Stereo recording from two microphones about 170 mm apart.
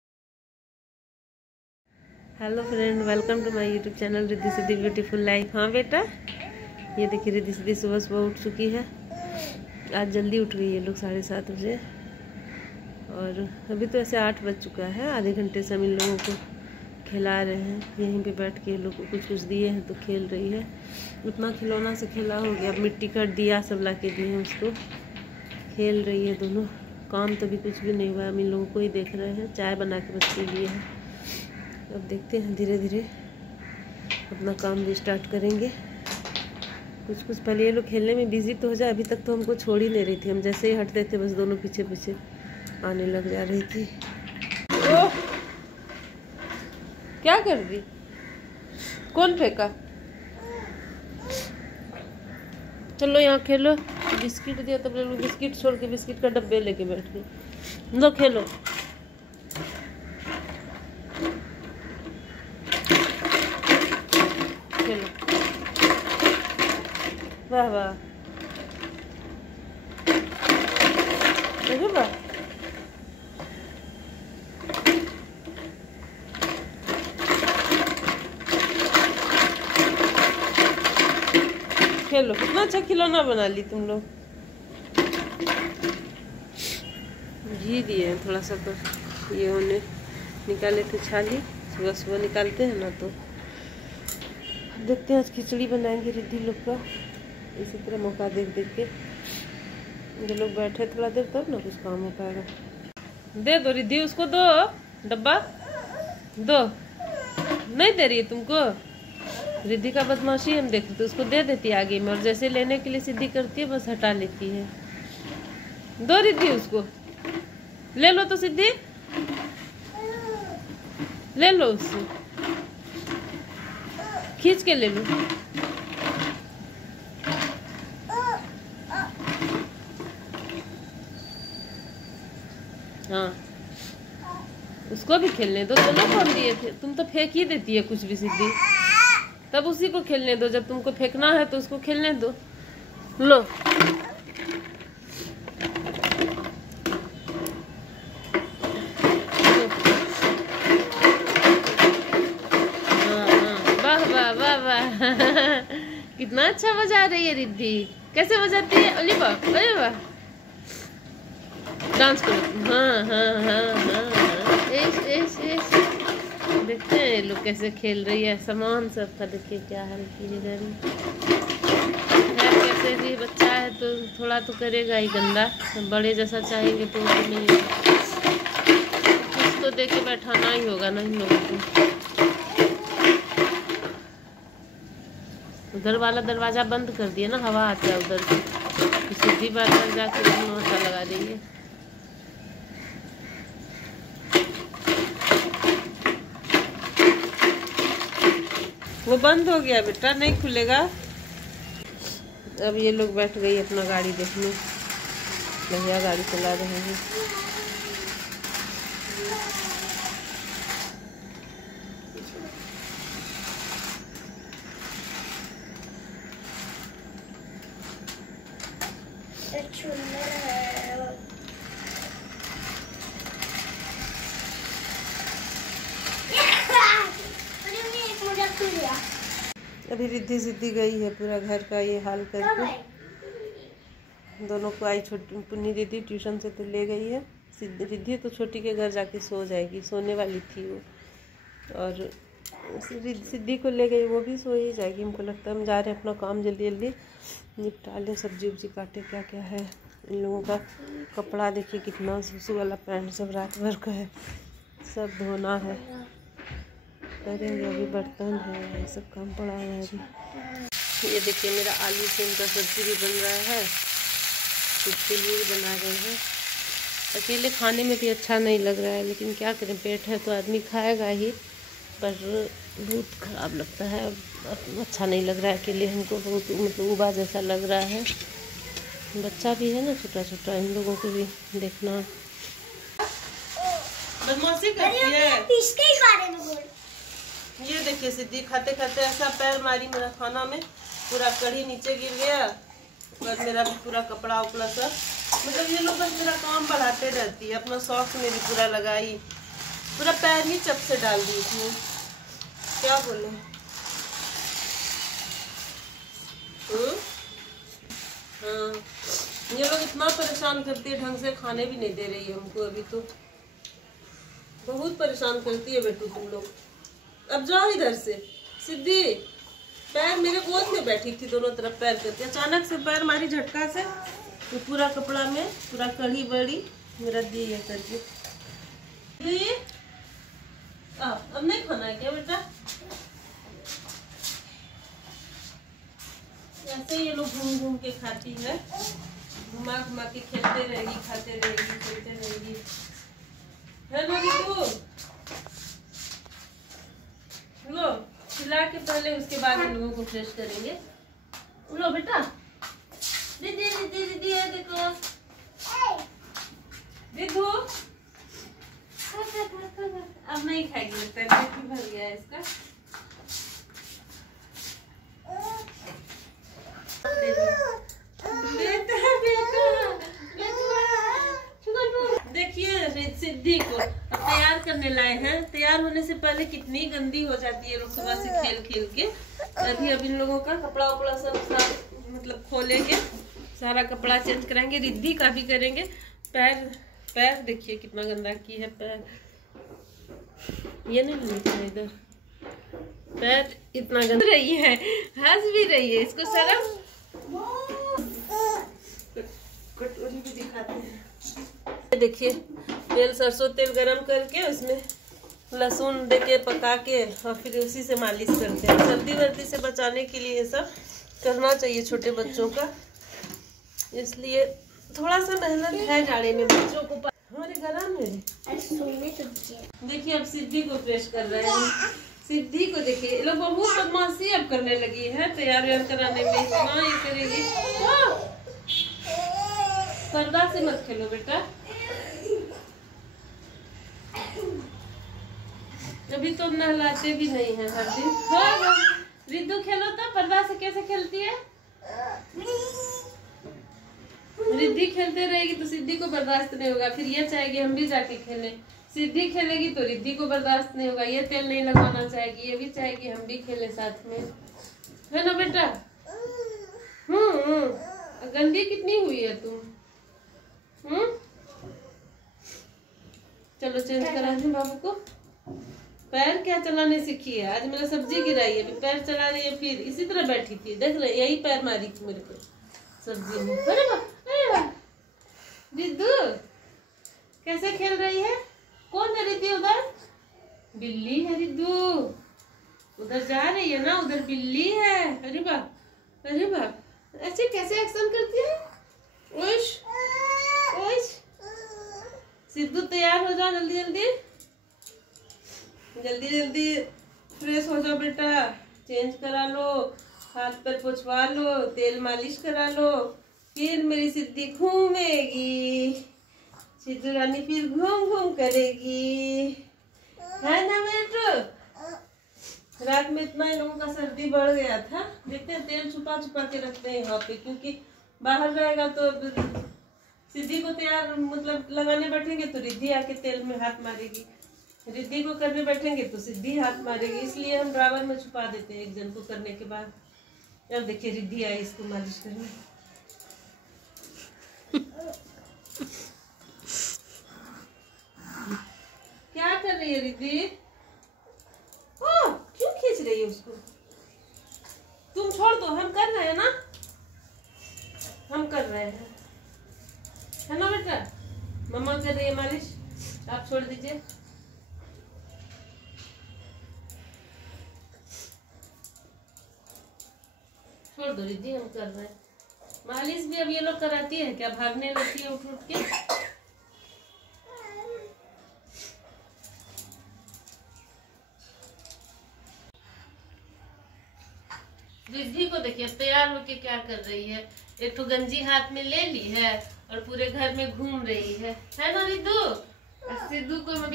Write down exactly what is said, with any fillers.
Hello friend, welcome to my YouTube channel Riddhi Siddhi beautiful life. हाँ बेटा, ये देखिए रिद्धि सिद्धि सुबह सुबह उठ चुकी है। आज जल्दी उठ गई है लोग साढ़े सात बजे, और अभी तो ऐसे आठ बज चुका है। आधे घंटे से हम इन लोगों को खिला रहे हैं, यहीं पे बैठ के लोग को कुछ कुछ दिए हैं तो खेल रही है। उतना खिलौना से खेला हो गया, मिट्टी का दिया सब ला के दिए हैं उसको, खेल रही है दोनों। काम तो भी कुछ भी नहीं हुआ, हम इन लोगों को ही देख रहे हैं। चाय बना के बच्चे लिए हैं। अब देखते हैं, धीरे धीरे अपना काम भी स्टार्ट करेंगे। कुछ कुछ पहले ये लोग खेलने में बिजी तो हो जाए। अभी तक तो हमको छोड़ ही नहीं रही थी, हम जैसे ही हटते थे बस दोनों पीछे पीछे आने लग जा रही थी। ओ, क्या कर रही? कौन फेंका? चलो यहाँ खेलो। बिस्किट दिया तब ले लो, बिस्किट छोड़ के बिस्किट का डब्बे लेके बैठ गई। लो खेलो। वाह वाह, देखो वाह। खेलो, कितना अच्छा खिलौना बना ली तुम लोग। घी दिए हैं थोड़ा सा, तो ये उन्हें निकाले थे छाली, सुबह सुबह निकालते हैं ना, तो देखते हैं आज खिचड़ी बनाएंगे रिद्धि लोग का। इसी तरह मौका देख देख के ये लोग बैठे थोड़ा देर, तब ना कुछ काम हो पाएगा। दे दो रिद्धि, उसको दो डब्बा दो। नहीं दे रही है तुमको? रिद्धि का बदमाशी हम देखते तो उसको दे देती है आगे में, और जैसे लेने के लिए सीधी करती है बस हटा लेती है। दो रिद्धि, उसको ले लो तो सिद्धि, ले लो उससे, खींच के ले लो। हाँ, उसको भी खेलने दो। दोनों फोड़ दिए थे, तुम तो फेंक ही देती है कुछ भी सिद्धि। तब उसी को खेलने दो, जब तुमको फेंकना है तो उसको खेलने दो। लो कितना अच्छा बजा रही है रिद्धि। कैसे बजाती है? ओली वाह, ओली वाह। डांस करो। हाँ हाँ हाँ हाँ हाँ एश एश एश। देखते हैं ये लोग कैसे खेल रही है। सामान सब का देखिए क्या हाल की है। कैसे भी बच्चा है तो थोड़ा तो करेगा ही गंदा, बड़े जैसा चाहेंगे तो नहीं, कुछ तो दे के बैठाना ही होगा ना इन लोगों को। उधर वाला दरवाजा बंद कर दिया ना, हवा आता है उधर से, तो सीधी बात पर जाके नोटा लगा देंगे। वो बंद हो गया बेटा, नहीं खुलेगा। अब ये लोग बैठ गई अपना गाड़ी देखने, भैया गाड़ी चला रहे हैं। अभी रिद्धि सिद्धि गई है पूरा घर का ये हाल करके। दोनों को आई छोटी पुन्नी दीदी ट्यूशन से तो ले गई है। रिद्धि तो छोटी के घर जाके सो जाएगी, सोने वाली थी वो, और सिद्धि को ले गई, वो भी सो ही जाएगी। हमको लगता है हम जा रहे हैं अपना काम जल्दी जल्दी निपटा लें। सब्जी उब्जी काटे, क्या क्या है इन लोगों का। कपड़ा देखिए कितना सुसु वाला पैंट सब रात भर का है, सब धोना है, करेंगे। अभी बर्तन है, ये सब काम पड़ा है अभी। ये देखिए मेरा आलू सेम का सब्जी भी बन रहा है, उसके लिए भी बना रहे हैं। अकेले खाने में भी अच्छा नहीं लग रहा है, लेकिन क्या करें, पेट है तो आदमी खाएगा ही, पर बहुत ख़राब लगता है, अच्छा नहीं लग रहा है अकेले हमको, बहुत मतलब उबा जैसा लग रहा है। बच्चा भी है ना छोटा छोटा, इन लोगों को भी देखना। बदमाशी करती है, इसके बारे में बोल। ये देखिए सिद्धि खाते खाते ऐसा पैर मारी मेरा खाना में, पूरा कढ़ी नीचे गिर गया, और मेरा भी पूरा कपड़ा उपड़ा सब, मतलब ये लोग बस मेरा काम बढ़ाते रहती है। अपना शौक में भी पूरा लगाई, पूरा पैर ही चप से डाल दी इसमें, क्या बोले। हाँ ये लोग इतना परेशान करती है, ढंग से खाने भी नहीं दे रही है हमको। अभी तो बहुत परेशान करती है बेटू तुम लोग। अब जाओ इधर से। सिद्धि पैर मेरे गोद में बैठी थी, दोनों तरफ पैर करती, अचानक से पैर मारी झटका से, तो पूरा कपड़ा में पूरा कढ़ी बड़ी मेरा दिए करके। ये अब नहीं खाना है क्या बेटा? ऐसे ये लोग घूम घूम के खाती है, घुमा घुमा के खेलते रहेगी, खाते रहेगी, खेलते रहेगी, है ना रितु? लो खिला के पहले, उसके बाद इन लोगों को फ्रेश करेंगे। लो बेटा, दीदी दीदी दीदी है देखो, देखो अब नहीं खाएगी, लगता है पेट भर गया है इसका। देखिए सिद्धि को अब तैयार करने लाए हैं। तैयार होने से पहले कितनी गंदी हो जाती है लोग सुबह से खेल खेल के। अभी अब इन लोगों का कपड़ा उपड़ा सब साफ मतलब खोलेंगे, सारा कपड़ा चेंज कराएंगे, रिद्धि का भी करेंगे। पैर पैर देखिए कितना गंदा की है पैर, ये नहीं लिखा इधर, पैर इतना गंदा रही है, हंस भी रही है, इसको शर्म। कटोरी भी दिखाते हैं, देखिए तेल सरसों तेल गरम करके उसमें लहसुन देके पका के और फिर उसी से मालिश करते हैं। सर्दी वर्दी से बचाने के लिए ये सब करना चाहिए छोटे बच्चों का, इसलिए थोड़ा सा मेहनत है जाड़े में बच्चों को। हमारे गरम में देखिए अब सिद्धि को फ्रेश कर रहे हैं। सिद्धि को देखिए लोग बहुत बदमाशी अब करने लगी है, तैयार व्यार कराने में इतना ये करेगी। पर्दा से मत खेलो बेटा, अभी तो नहलाते भी नहीं है हर दिन। रिद्धू खेलो तो पर्दा से कैसे खेलती है? रिद्धि खेलते रहेगी तो सिद्धि को बर्दाश्त नहीं होगा, फिर ये चाहेगी हम भी जाके खेलें। सिद्धि खेलेगी तो रिद्धि को बर्दाश्त नहीं होगा, ये तेल नहीं लगवाना चाहेगी, ये भी चाहेगी हम भी खेलें साथ में, है ना बेटा? हम्म गंदी कितनी हुई है तुम। हम्म चलो चेंज करा दें बाबू को। पैर क्या चलाने सीखी है, आज मेरा सब्जी गिराई है, पैर चला रही है, फिर इसी तरह बैठी थी, देख रहे यही पैर मारी थी मेरे को सब्जी में। अरे वाह अरे वाह रिद्धू कैसे खेल रही है। कौन है रिद्धि उधर? बिल्ली है रिद्धू, उधर जा रही है ना, उधर बिल्ली है। अरे वाह अरे वाह, ऐसे कैसे एक्शन करती है। उश उश सिद्धू तैयार हो जाओ जल्दी जल्दी जल्दी जल्दी फ्रेश हो जाओ बेटा, चेंज करा लो, हाथ पर पोंछवा लो, तेल मालिश करा लो, फिर मेरी सिद्धि घूमेगी, सिद्धू रानी फिर घूम घूम करेगी, है ना बेटू? रात में इतना इन लोगों का सर्दी बढ़ गया था, देखते हैं तेल छुपा छुपा के रखते हैं यहाँ पे, क्योंकि बाहर रहेगा तो सिद्धि को तैयार मतलब लगाने बैठेंगे तो रिद्धि आके तेल में हाथ मारेगी, रिद्धि को करने बैठेंगे तो सिद्धि हाथ मारेगी, इसलिए हम ड्रावर में छुपा देते हैं एक जन को करने के बाद। अब देखिए रिद्धि आई इसको मालिश करने। क्या कर रही है रिद्धि? ओ क्यों खींच रही है उसको? तुम छोड़ दो, हम कर रहे हैं ना, हम कर रहे हैं, है ना बेटा? मम्मा कर रही है मालिश, आप छोड़ दीजिए। छोड़ दो रिद्धि, हम कर रहे हैं मालिश भी। अब ये लोग कराती है क्या, भागने लगती है उठ उठ के। रिद्धि को देखिए तैयार होके क्या कर रही है, एक तो गंजी हाथ में ले ली है और पूरे घर में घूम रही है, है ना रिद्धू? सिद्धू को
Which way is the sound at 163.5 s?
5° left (ahead or behind).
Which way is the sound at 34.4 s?
15° left (ahead or behind).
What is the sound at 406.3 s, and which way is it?
Speech, 10° left (ahead or behind).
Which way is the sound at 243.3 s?
10° left (ahead or behind).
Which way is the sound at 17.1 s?
10° left (ahead or behind).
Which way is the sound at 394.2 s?
50° left (ahead or behind).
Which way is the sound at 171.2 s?
15° left (ahead or behind).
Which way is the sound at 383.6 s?
45° left (ahead or behind).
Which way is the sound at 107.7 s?
5° left (ahead or behind).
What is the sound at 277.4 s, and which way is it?
Speech, 5° right (ahead or behind).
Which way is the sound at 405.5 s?
10° right (ahead or behind).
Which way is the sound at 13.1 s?
10° left (ahead or behind).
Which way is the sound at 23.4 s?
10° left (ahead or behind).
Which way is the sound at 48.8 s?
5° left (ahead or behind).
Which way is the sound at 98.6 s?
10° left (ahead or behind).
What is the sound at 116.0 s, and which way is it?
Speech, 5° left (ahead or behind).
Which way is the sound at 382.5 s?
70° left (ahead or behind).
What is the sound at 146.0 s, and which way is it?
Sewing machine, 55° right (ahead or behind).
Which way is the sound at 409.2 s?
Centre (ahead or behind).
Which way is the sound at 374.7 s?
70° left (ahead or behind).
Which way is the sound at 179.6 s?
5° left (ahead or behind).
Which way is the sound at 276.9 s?
15° right (ahead or behind).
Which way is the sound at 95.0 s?
5° left (ahead or behind).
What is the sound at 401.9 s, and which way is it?
A woman's voice, 20° right (ahead or behind).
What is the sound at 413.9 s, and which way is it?
Speech, 10° right (ahead or behind).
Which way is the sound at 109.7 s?
5° left (ahead or behind).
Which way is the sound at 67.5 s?
5° left (ahead or behind).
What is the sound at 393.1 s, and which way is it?
Speech, 90° left.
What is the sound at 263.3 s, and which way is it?
Speech, 5° right (ahead or behind).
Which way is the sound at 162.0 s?
5° left (ahead or behind).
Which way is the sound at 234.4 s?
15° left (ahead or behind).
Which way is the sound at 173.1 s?
5° left (ahead or behind).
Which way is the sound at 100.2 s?
10° left (ahead or behind).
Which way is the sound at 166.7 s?
5° left (ahead or behind).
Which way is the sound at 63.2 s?
15° right (ahead or behind).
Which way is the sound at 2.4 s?
10° left (ahead or behind).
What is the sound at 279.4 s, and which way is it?
Speech, centre (ahead or behind).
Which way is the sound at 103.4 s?
10° left (ahead or behind).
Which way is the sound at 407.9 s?
5° left (ahead or behind).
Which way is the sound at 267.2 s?
Centre (ahead or behind).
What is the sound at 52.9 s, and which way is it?
A woman's voice, centre (ahead or behind).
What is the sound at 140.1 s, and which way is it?
A woman's voice, 10° left (ahead or behind).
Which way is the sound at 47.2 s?
10° left (ahead or behind).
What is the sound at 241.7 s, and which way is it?
A woman's voice, 5° left (ahead or behind).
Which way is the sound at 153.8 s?
5° left (ahead or behind).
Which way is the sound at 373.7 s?
10° left (ahead or behind).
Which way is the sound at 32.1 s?
15° left (ahead or behind).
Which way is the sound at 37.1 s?
10° left (ahead or behind).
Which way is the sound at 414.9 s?
5° left (ahead or behind).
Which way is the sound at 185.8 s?
5° left (ahead or behind).